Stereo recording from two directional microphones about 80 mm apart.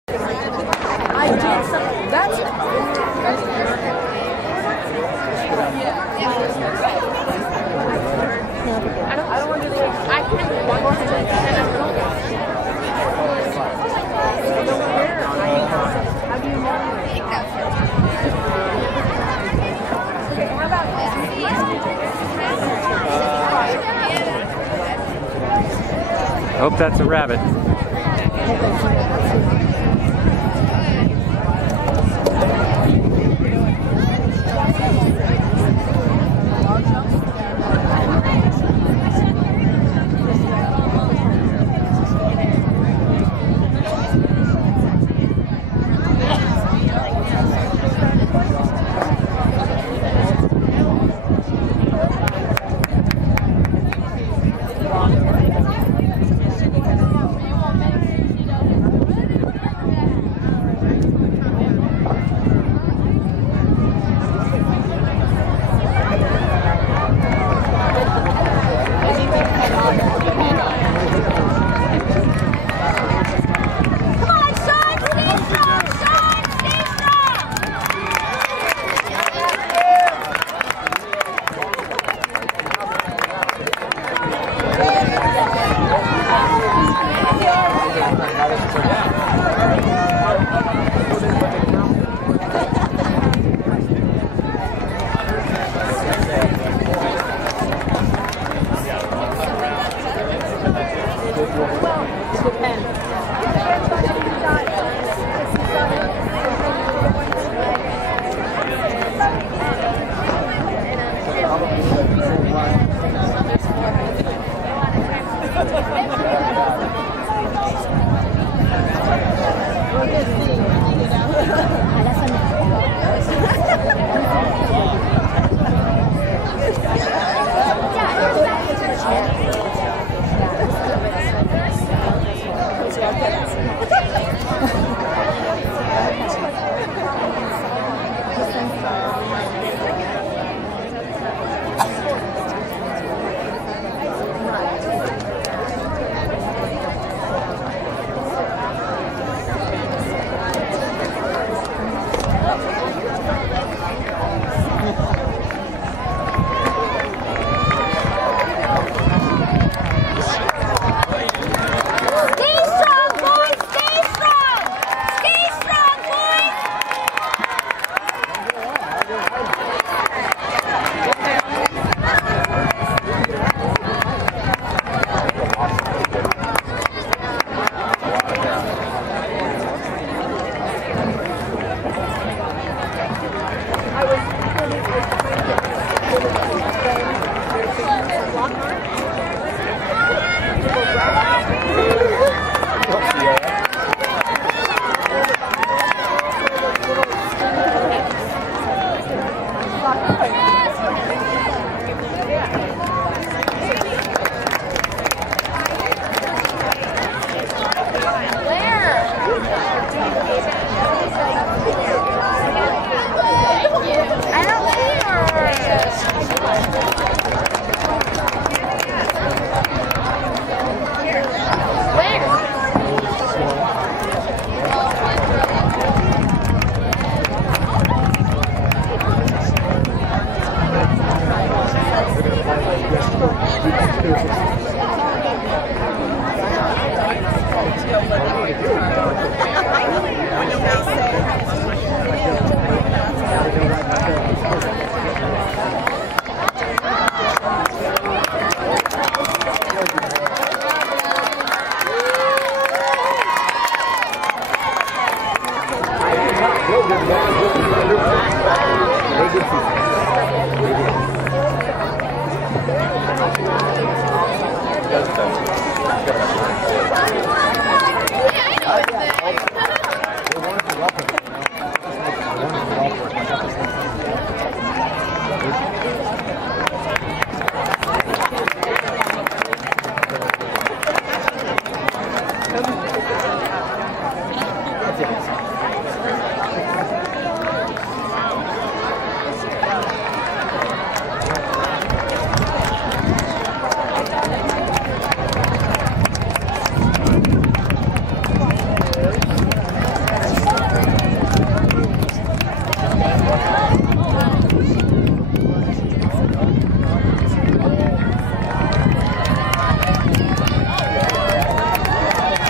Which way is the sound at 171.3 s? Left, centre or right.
Left.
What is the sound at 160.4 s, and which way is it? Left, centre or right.
Run, left.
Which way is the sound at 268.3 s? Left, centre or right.
Right.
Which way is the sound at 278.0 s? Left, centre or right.
Centre.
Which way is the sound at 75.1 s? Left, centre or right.
Left.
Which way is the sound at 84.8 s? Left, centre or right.
Right.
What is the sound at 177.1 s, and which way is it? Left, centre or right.
Music, left.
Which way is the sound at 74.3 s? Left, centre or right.
Left.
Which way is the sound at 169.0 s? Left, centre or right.
Left.